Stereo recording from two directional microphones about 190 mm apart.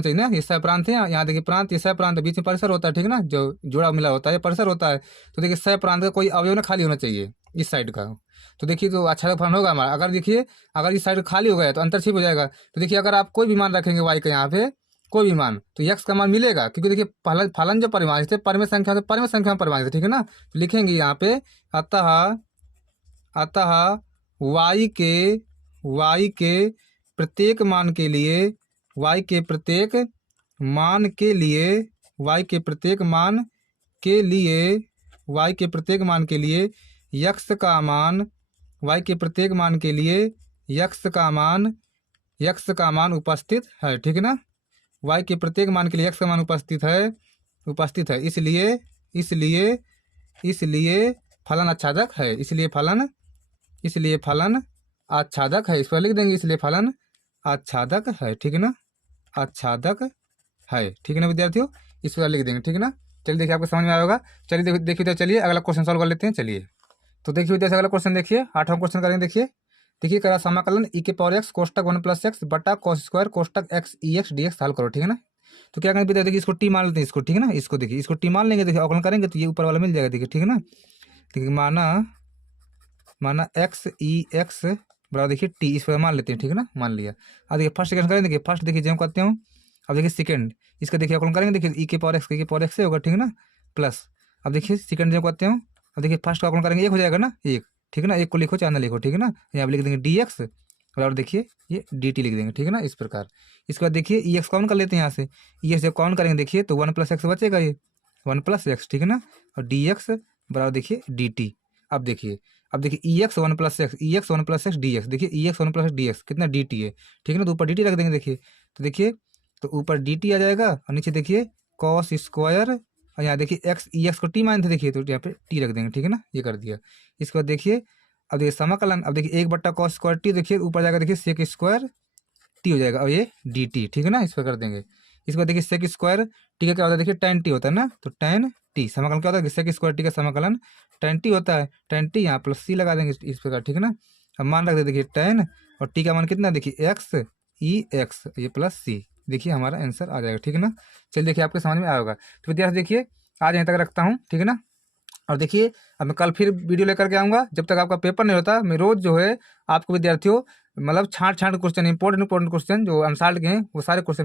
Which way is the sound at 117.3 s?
30° right (ahead or behind).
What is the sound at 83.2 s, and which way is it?
Speech, 40° right (ahead or behind).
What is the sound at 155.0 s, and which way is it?
Speech, 20° right (ahead or behind).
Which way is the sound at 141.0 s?
35° right (ahead or behind).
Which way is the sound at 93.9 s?
40° right (ahead or behind).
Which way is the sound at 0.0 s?
30° right (ahead or behind).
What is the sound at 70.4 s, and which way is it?
Speech, 25° right (ahead or behind).